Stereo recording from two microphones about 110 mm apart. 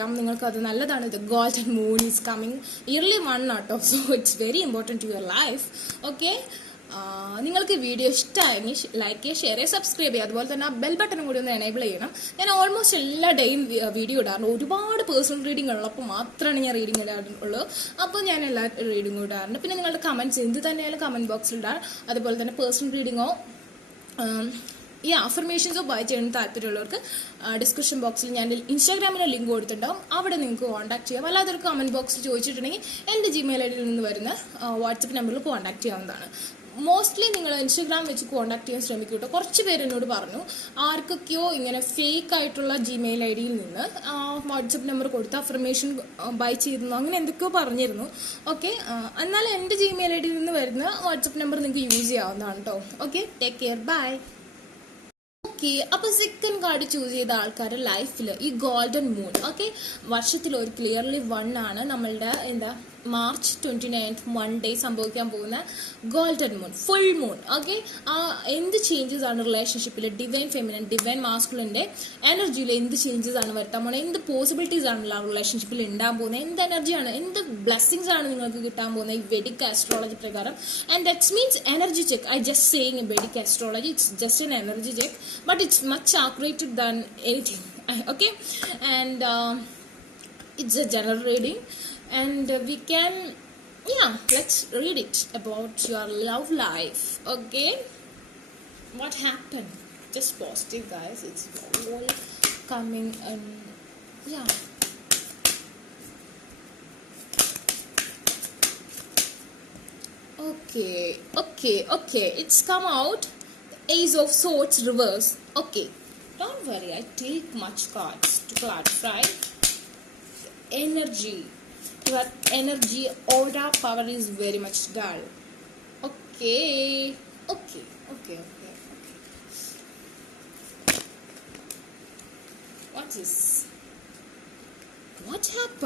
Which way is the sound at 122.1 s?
50° right (ahead or behind).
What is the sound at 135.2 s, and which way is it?
A woman's voice, 55° right (ahead or behind).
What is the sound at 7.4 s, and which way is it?
A woman's voice, 40° right (ahead or behind).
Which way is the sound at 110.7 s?
40° right (ahead or behind).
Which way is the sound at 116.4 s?
70° right (ahead or behind).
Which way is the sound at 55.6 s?
45° right (ahead or behind).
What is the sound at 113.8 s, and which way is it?
A woman's voice, 45° right (ahead or behind).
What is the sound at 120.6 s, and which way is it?
Speech, 65° right (ahead or behind).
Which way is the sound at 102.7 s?
50° right (ahead or behind).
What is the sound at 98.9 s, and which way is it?
A woman's voice, 70° right (ahead or behind).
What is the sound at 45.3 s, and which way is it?
A woman's voice, 40° right (ahead or behind).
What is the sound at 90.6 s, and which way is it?
A woman's voice, 50° right (ahead or behind).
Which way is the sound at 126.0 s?
55° right (ahead or behind).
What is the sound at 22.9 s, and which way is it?
A woman's voice, 35° right (ahead or behind).